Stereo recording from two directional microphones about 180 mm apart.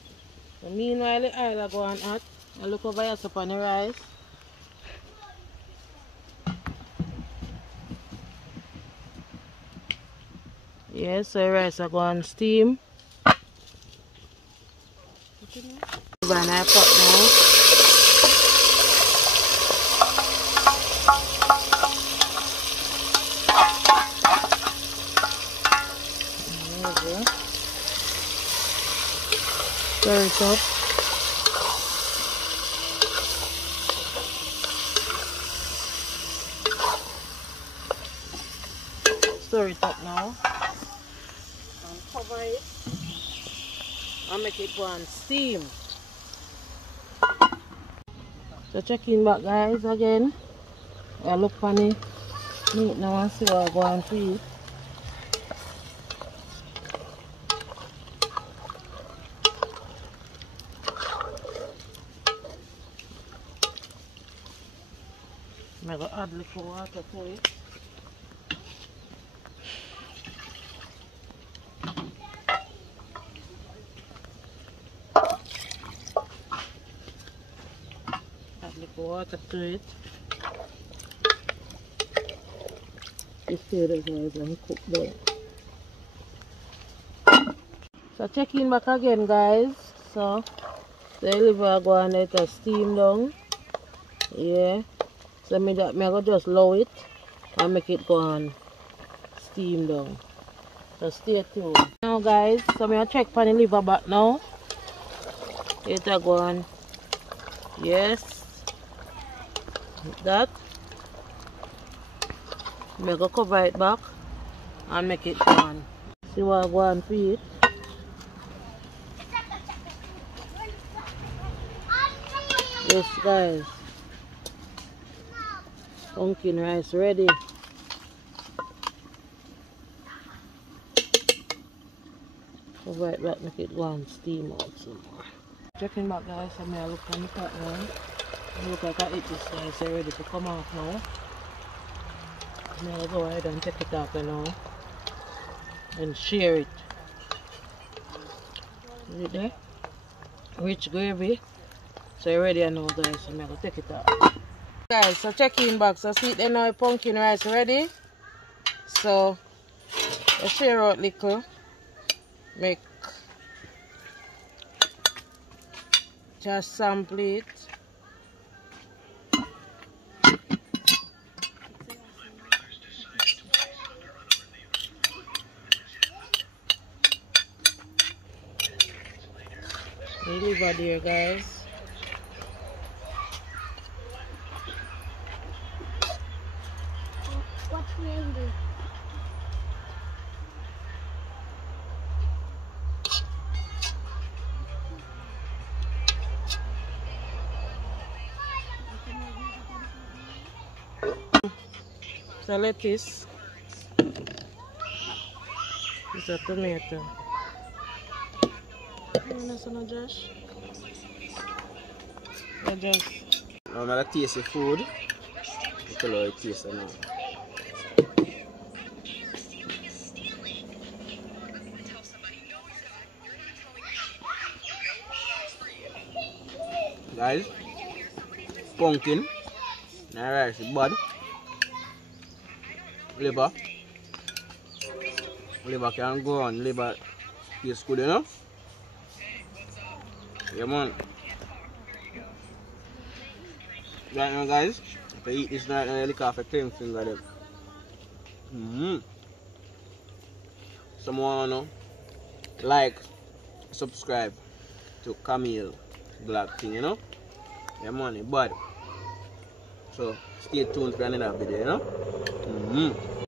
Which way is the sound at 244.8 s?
30° left (ahead or behind).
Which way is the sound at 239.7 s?
40° left (ahead or behind).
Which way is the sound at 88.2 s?
10° right (ahead or behind).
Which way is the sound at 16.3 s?
5° right (ahead or behind).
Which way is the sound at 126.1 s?
5° right (ahead or behind).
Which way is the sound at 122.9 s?
15° right (ahead or behind).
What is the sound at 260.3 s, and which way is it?
Speech, 35° left (ahead or behind).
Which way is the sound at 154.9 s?
25° left (ahead or behind).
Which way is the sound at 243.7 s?
35° left (ahead or behind).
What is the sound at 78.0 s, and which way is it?
Insect, centre (ahead or behind).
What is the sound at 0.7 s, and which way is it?
Speech, 35° left (ahead or behind).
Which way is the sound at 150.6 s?
Centre (ahead or behind).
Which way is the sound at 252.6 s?
30° left (ahead or behind).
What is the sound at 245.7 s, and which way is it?
Speech, 10° left (ahead or behind).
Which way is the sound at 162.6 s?
20° left (ahead or behind).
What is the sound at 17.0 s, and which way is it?
Frying, 10° right (ahead or behind).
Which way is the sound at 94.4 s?
30° right (ahead or behind).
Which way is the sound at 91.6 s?
25° right (ahead or behind).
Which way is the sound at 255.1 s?
5° left (ahead or behind).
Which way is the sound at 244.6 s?
15° left (ahead or behind).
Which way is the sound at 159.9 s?
35° left (ahead or behind).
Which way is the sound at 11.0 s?
10° left (ahead or behind).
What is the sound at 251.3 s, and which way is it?
Speech, 30° left (ahead or behind).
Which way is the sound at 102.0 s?
Centre (ahead or behind).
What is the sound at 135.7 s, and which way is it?
Speech, 10° left (ahead or behind).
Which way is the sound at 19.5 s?
15° right (ahead or behind).